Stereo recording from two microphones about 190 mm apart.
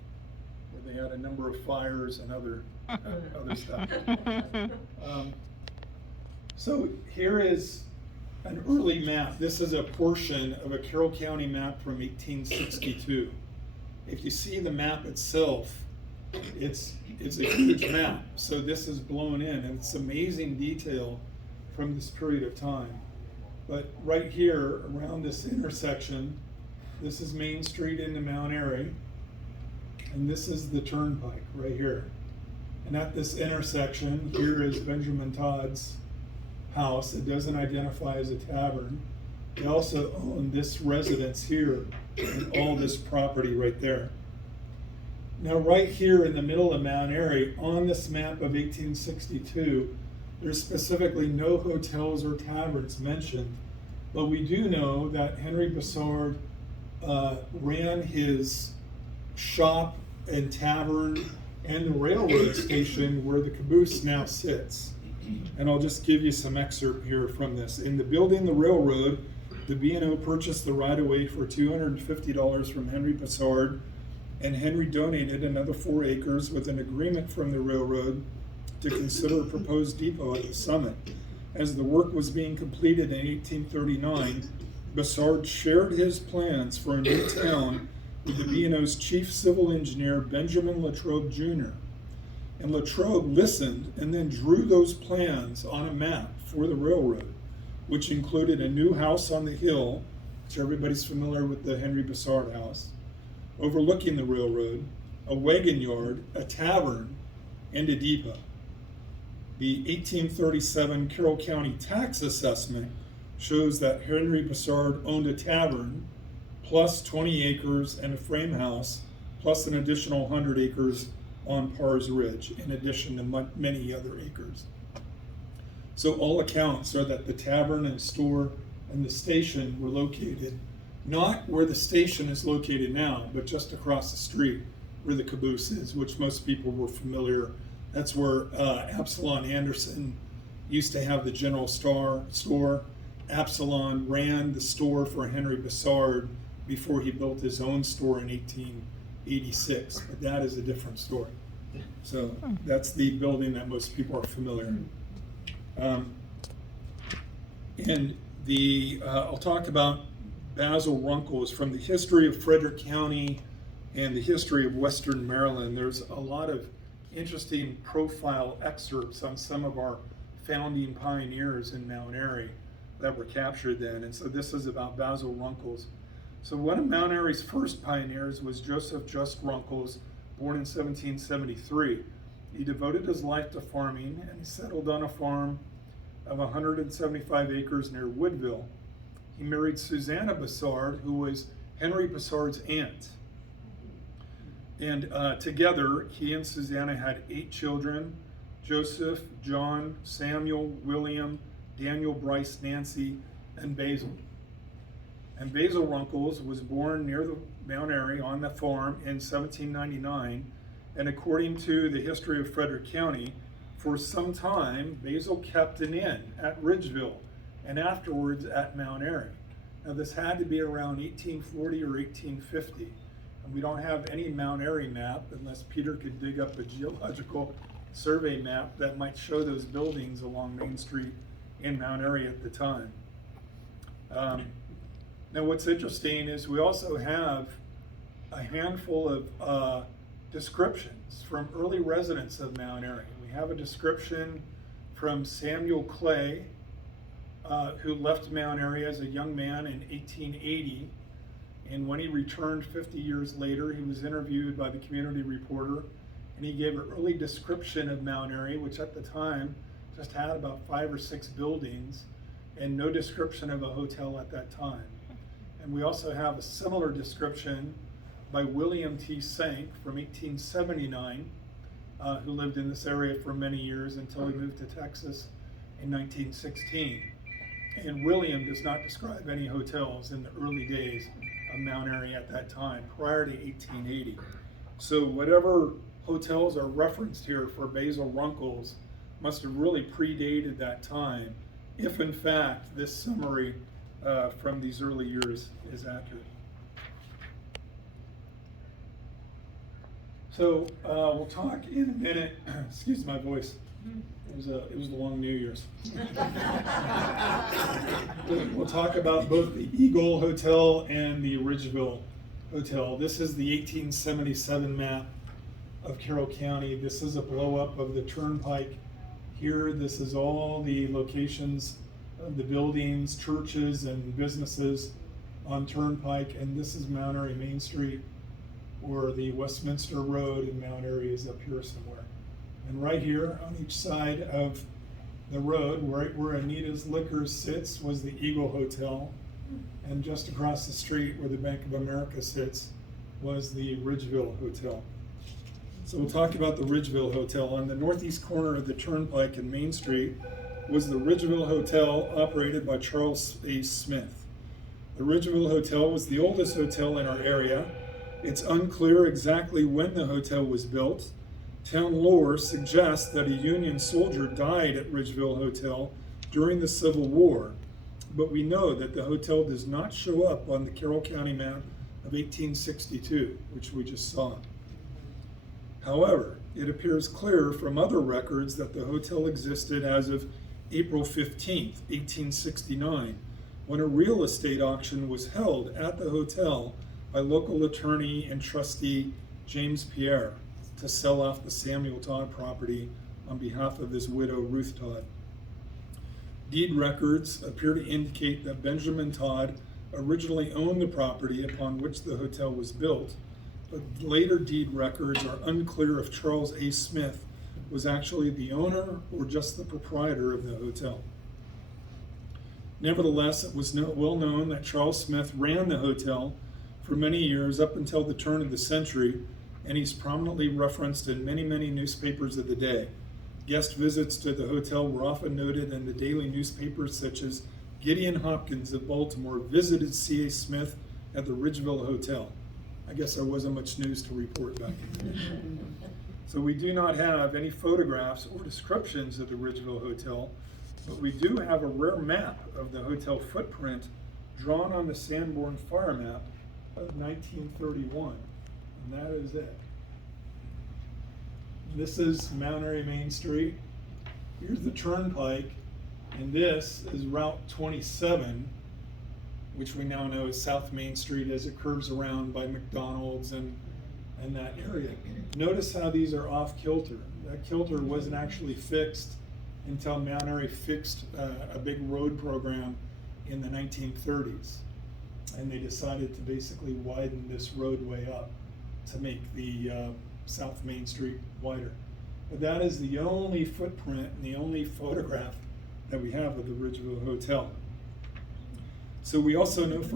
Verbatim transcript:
where they had a number of fires and other, other stuff. Um, so here is an early map. This is a portion of a Carroll County map from eighteen sixty-two. If you see the map itself, it's it's a huge map. So this is blown in, and it's amazing detail from this period of time. But right here, around this intersection, this is Main Street into Mount Airy, and this is the turnpike right here. And at this intersection, here is Benjamin Todd's house. It doesn't identify as a tavern. They also own this residence here and all this property right there. Now right here in the middle of Mount Airy, on this map of eighteen sixty-two, there's specifically no hotels or taverns mentioned, but we do know that Henry Bussard uh, ran his shop and tavern and the railroad station where the caboose now sits. And I'll just give you some excerpt here from this. In the building the railroad, the B and O purchased the right-of-way for two hundred fifty dollars from Henry Bussard, and Henry donated another four acres with an agreement from the railroad to consider a proposed depot at the summit. As the work was being completed in eighteen thirty-nine, Bussard shared his plans for a new town with the B and O's chief civil engineer, Benjamin Latrobe Junior And Latrobe listened and then drew those plans on a map for the railroad, which included a new house on the hill, which everybody's familiar with the Henry Bussard house, overlooking the railroad, a wagon yard, a tavern, and a depot. The eighteen thirty-seven Carroll County tax assessment shows that Henry Bussard owned a tavern, plus twenty acres and a frame house, plus an additional one hundred acres on Pars Ridge, in addition to many other acres. So all accounts are that the tavern and store and the station were located, not where the station is located now, but just across the street where the caboose is, which most people were familiar. That's where uh, Absalom Anderson used to have the General Star store. Absalom ran the store for Henry Bussard before he built his own store in eighteen eighty-six, but that is a different story. So that's the building that most people are familiar with. Um, and the uh, I'll talk about Basil Runkles from the history of Frederick County and the history of Western Maryland. There's a lot of interesting profile excerpts on some of our founding pioneers in Mount Airy that were captured then. And so this is about Basil Runkles. So one of Mount Airy's first pioneers was Joseph Just Runkles, born in seventeen seventy-three. He devoted his life to farming, and he settled on a farm of one hundred seventy-five acres near Woodville. He married Susanna Bussard, who was Henry Bussard's aunt. And uh, together, he and Susanna had eight children: Joseph, John, Samuel, William, Daniel, Bryce, Nancy, and Basil. And Basil Runkles was born near the Mount Airy on the farm in seventeen ninety-nine. And according to the history of Frederick County, for some time, Basil kept an inn at Ridgeville and afterwards at Mount Airy. Now this had to be around eighteen forty or eighteen fifty. And we don't have any Mount Airy map unless Peter could dig up a geological survey map that might show those buildings along Main Street in Mount Airy at the time. Um, now what's interesting is we also have a handful of uh, descriptions from early residents of Mount Airy. We have a description from Samuel Clay, uh, who left Mount Airy as a young man in eighteen eighty And when he returned fifty years later, he was interviewed by the community reporter, and he gave an early description of Mount Airy, which at the time just had about five or six buildings and no description of a hotel at that time. And we also have a similar description by William T. Sank from eighteen seventy-nine, uh, who lived in this area for many years until he moved to Texas in nineteen sixteen. And William does not describe any hotels in the early days of Mount Airy at that time, prior to eighteen eighty. So whatever hotels are referenced here for Basil Runkles must have really predated that time, if in fact this summary uh, from these early years is accurate. So uh, we'll talk in a minute. Excuse my voice. It was a it was the long New Year's. We'll talk about both the Eagle Hotel and the Ridgeville Hotel. This is the eighteen seventy-seven map of Carroll County. This is a blow up of the Turnpike. Here, this is all the locations of the buildings, churches, and businesses on Turnpike, and this is Mount Airy Main Street, or the Westminster Road in Mount Airy is up here somewhere. And right here on each side of the road, right where Anita's Liquors sits, was the Eagle Hotel, and just across the street where the Bank of America sits was the Ridgeville Hotel. So we'll talk about the Ridgeville Hotel. On the northeast corner of the Turnpike and Main Street was the Ridgeville Hotel, operated by Charles A. Smith. The Ridgeville Hotel was the oldest hotel in our area. It's unclear exactly when the hotel was built. Town lore suggests that a Union soldier died at Ridgeville Hotel during the Civil War, but we know that the hotel does not show up on the Carroll County map of eighteen sixty-two, which we just saw. However, it appears clear from other records that the hotel existed as of April fifteenth, eighteen sixty-nine, when a real estate auction was held at the hotel by local attorney and trustee James Pierre to sell off the Samuel Todd property on behalf of his widow Ruth Todd. Deed records appear to indicate that Benjamin Todd originally owned the property upon which the hotel was built, but later deed records are unclear if Charles A. Smith was actually the owner or just the proprietor of the hotel. Nevertheless, it was well known that Charles Smith ran the hotel for many years up until the turn of the century, and he's prominently referenced in many, many newspapers of the day. Guest visits to the hotel were often noted in the daily newspapers, such as Gideon Hopkins of Baltimore visited C A. Smith at the Ridgeville Hotel. I guess there wasn't much news to report back in the day. So we do not have any photographs or descriptions of the Ridgeville Hotel, but we do have a rare map of the hotel footprint drawn on the Sanborn Fire Map of nineteen thirty-one, and that is it. This is Mount Airy Main Street. Here's the Turnpike, and this is Route twenty-seven, which we now know is South Main Street as it curves around by McDonald's and, and that area. Notice how these are off kilter. That kilter wasn't actually fixed until Mount Airy fixed uh, a big road program in the nineteen thirties. And they decided to basically widen this roadway up to make the uh, South Main Street wider. But that is the only footprint and the only photograph that we have of the Ridgeville Hotel. So we also know from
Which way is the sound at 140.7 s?
35° right (ahead or behind).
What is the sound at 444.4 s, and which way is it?
A man's voice, 30° right (ahead or behind).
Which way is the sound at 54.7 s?
40° right (ahead or behind).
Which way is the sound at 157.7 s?
35° right (ahead or behind).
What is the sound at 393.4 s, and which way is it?
A man's voice, 35° right (ahead or behind).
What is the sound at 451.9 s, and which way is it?
Speech, 25° right (ahead or behind).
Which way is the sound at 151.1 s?
30° right (ahead or behind).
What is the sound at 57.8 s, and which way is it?
Speech, 35° right (ahead or behind).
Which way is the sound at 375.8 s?
35° right (ahead or behind).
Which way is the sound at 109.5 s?
35° right (ahead or behind).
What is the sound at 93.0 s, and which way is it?
A man's voice, 30° right (ahead or behind).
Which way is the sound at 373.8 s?
35° right (ahead or behind).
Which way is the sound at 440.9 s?
25° right (ahead or behind).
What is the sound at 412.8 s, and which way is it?
A man's voice, 35° right (ahead or behind).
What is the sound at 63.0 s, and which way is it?
Speech, 35° right (ahead or behind).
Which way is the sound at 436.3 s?
25° right (ahead or behind).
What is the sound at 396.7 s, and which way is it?
A man's voice, 35° right (ahead or behind).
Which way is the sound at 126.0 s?
35° right (ahead or behind).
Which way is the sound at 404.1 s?
35° right (ahead or behind).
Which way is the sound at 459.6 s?
35° right (ahead or behind).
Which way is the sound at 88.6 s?
35° right (ahead or behind).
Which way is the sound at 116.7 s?
35° right (ahead or behind).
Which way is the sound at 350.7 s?
40° right (ahead or behind).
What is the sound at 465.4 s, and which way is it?
Speech, 25° right (ahead or behind).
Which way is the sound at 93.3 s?
35° right (ahead or behind).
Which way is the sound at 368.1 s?
30° right (ahead or behind).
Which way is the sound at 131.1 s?
35° right (ahead or behind).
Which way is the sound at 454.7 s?
30° right (ahead or behind).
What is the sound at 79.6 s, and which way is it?
A man's voice, 35° right (ahead or behind).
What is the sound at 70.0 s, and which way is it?
A man's voice, 35° right (ahead or behind).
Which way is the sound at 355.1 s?
35° right (ahead or behind).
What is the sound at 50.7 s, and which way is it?
Speech, 40° right (ahead or behind).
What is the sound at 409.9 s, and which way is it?
A man's voice, 30° right (ahead or behind).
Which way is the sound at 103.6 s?
35° right (ahead or behind).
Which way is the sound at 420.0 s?
30° right (ahead or behind).